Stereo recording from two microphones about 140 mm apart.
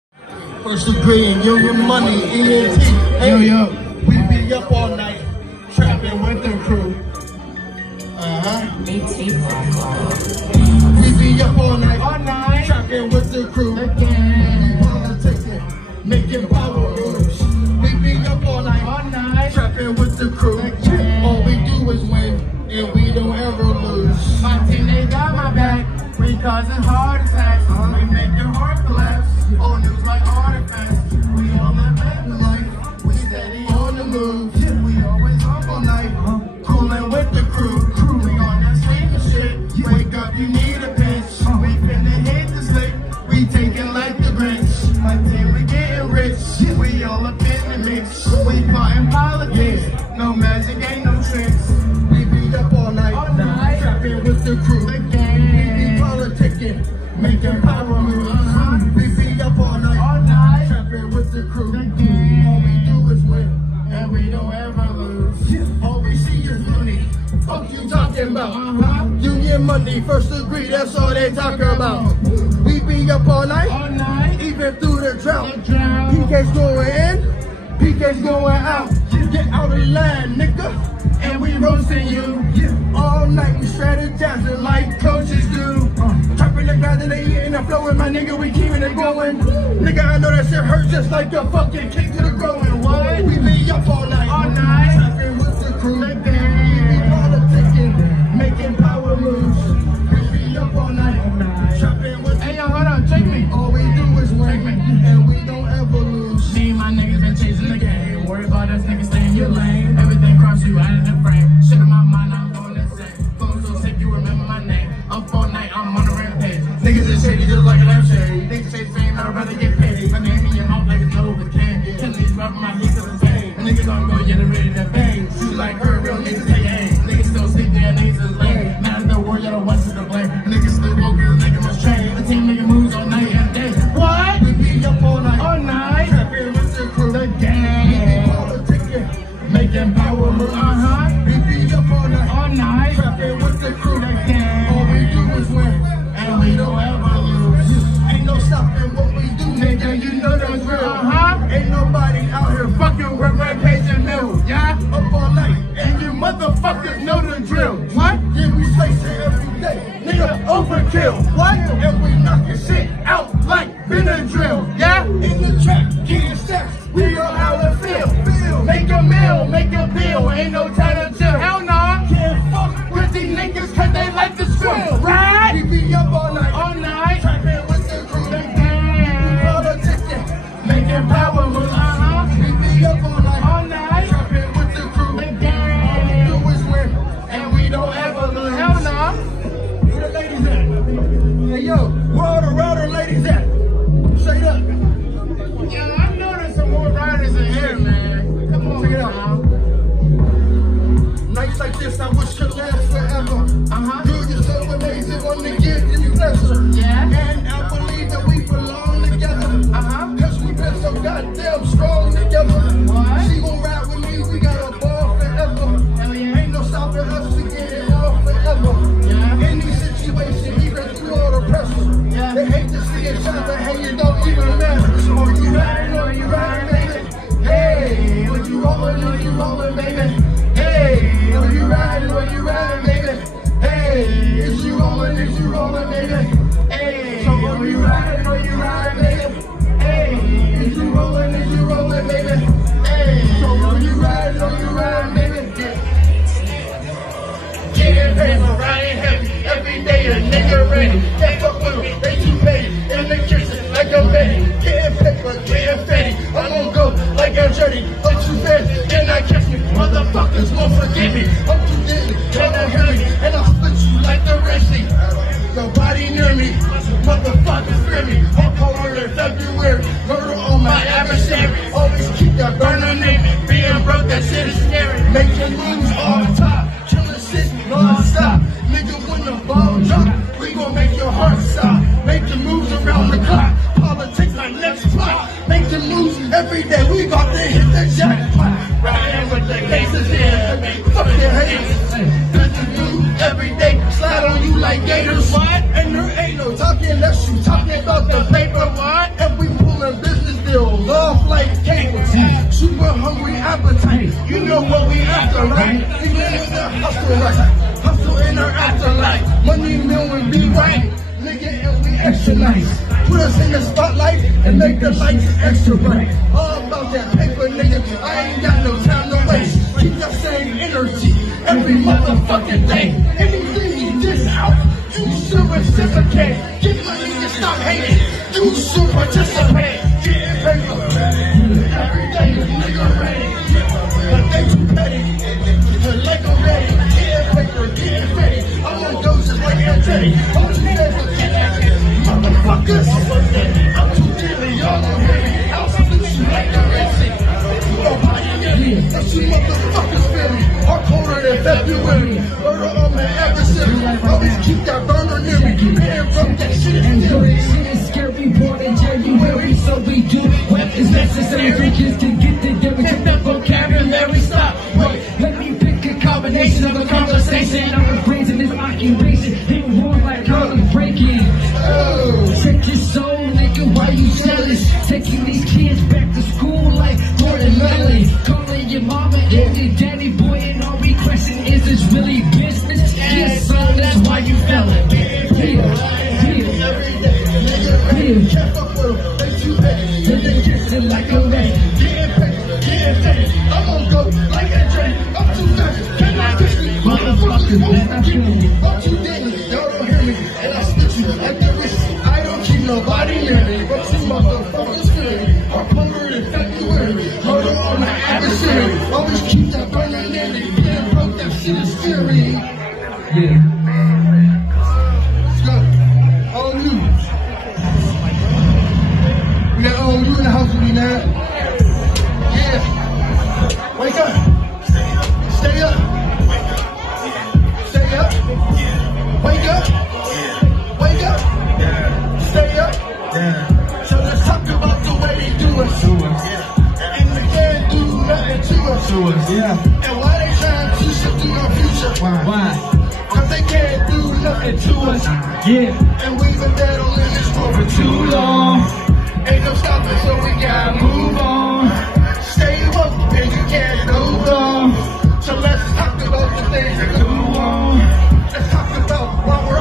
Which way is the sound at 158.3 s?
10° right (ahead or behind).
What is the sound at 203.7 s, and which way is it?
Music, centre (ahead or behind).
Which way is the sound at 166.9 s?
15° right (ahead or behind).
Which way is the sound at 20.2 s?
25° right (ahead or behind).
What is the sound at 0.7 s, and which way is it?
Speech, 30° right (ahead or behind).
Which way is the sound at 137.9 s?
Centre (ahead or behind).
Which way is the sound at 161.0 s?
20° left (ahead or behind).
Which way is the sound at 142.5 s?
15° right (ahead or behind).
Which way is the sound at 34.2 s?
25° right (ahead or behind).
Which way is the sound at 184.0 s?
5° right (ahead or behind).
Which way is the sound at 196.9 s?
Centre (ahead or behind).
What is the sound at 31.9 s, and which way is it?
Music, 25° right (ahead or behind).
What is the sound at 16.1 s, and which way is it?
Music, 45° right (ahead or behind).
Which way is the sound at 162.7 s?
15° left (ahead or behind).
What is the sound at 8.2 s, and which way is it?
Speech, 40° right (ahead or behind).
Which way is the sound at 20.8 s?
35° right (ahead or behind).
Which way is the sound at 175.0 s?
25° right (ahead or behind).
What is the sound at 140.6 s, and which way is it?
Music, 5° right (ahead or behind).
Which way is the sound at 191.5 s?
15° right (ahead or behind).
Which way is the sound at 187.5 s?
5° right (ahead or behind).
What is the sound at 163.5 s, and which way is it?
Speech, 5° left (ahead or behind).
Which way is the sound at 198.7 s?
20° left (ahead or behind).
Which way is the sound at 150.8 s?
20° left (ahead or behind).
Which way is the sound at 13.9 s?
35° right (ahead or behind).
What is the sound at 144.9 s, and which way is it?
Music, 10° right (ahead or behind).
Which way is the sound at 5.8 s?
55° right (ahead or behind).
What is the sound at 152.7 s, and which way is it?
Music, centre (ahead or behind).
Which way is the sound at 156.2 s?
15° left (ahead or behind).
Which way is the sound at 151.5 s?
10° right (ahead or behind).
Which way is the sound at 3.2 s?
45° right (ahead or behind).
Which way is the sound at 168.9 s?
5° left (ahead or behind).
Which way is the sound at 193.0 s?
15° left (ahead or behind).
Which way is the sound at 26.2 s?
15° right (ahead or behind).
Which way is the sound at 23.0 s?
45° right (ahead or behind).